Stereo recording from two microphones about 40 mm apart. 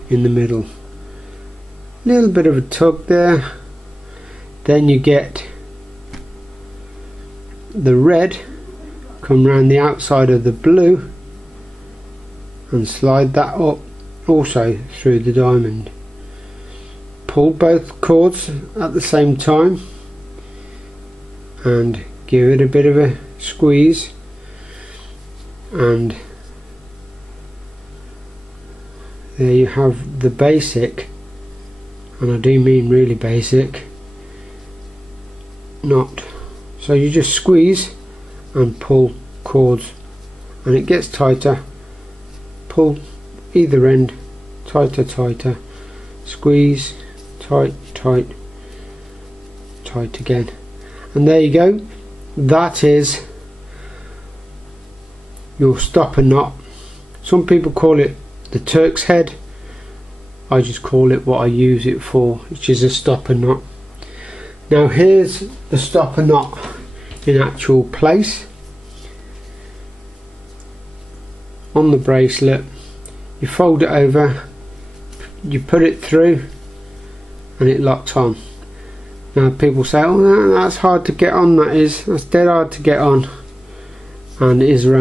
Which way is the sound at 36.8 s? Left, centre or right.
Centre.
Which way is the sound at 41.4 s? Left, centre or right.
Centre.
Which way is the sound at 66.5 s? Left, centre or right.
Centre.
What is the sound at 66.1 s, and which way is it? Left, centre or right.
Speech, right.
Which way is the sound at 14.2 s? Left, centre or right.
Right.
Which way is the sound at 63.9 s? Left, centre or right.
Right.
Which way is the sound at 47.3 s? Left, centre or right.
Centre.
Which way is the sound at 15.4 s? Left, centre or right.
Centre.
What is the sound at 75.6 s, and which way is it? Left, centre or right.
Speech, right.